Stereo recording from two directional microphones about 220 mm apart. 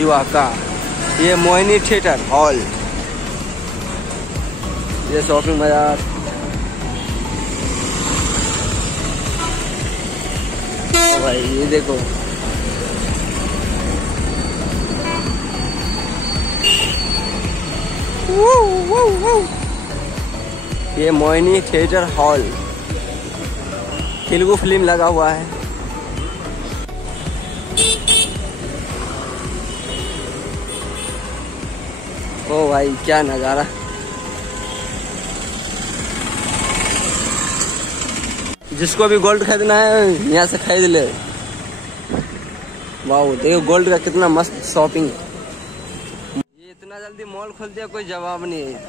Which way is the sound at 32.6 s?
Centre (ahead or behind).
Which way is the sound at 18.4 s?
5° left (ahead or behind).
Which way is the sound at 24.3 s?
15° left (ahead or behind).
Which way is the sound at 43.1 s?
35° right (ahead or behind).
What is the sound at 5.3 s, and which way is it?
Speech, 15° right (ahead or behind).